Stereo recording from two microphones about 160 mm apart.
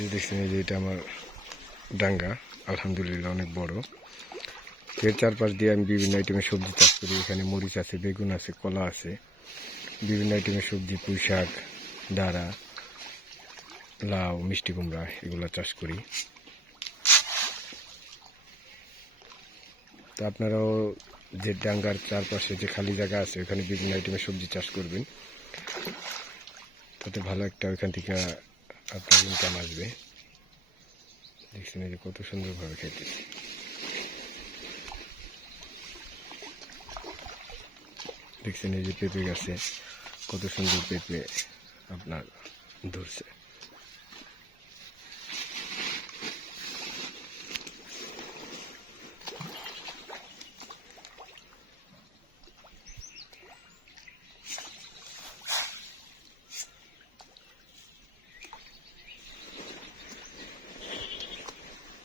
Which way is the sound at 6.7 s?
40° left (ahead or behind).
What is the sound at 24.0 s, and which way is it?
Speech, 5° left (ahead or behind).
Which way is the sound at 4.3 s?
Centre (ahead or behind).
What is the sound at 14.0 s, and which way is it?
Speech, 10° left (ahead or behind).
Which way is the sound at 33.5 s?
75° left (ahead or behind).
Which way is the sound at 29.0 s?
20° left (ahead or behind).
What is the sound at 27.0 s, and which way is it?
Speech, 5° left (ahead or behind).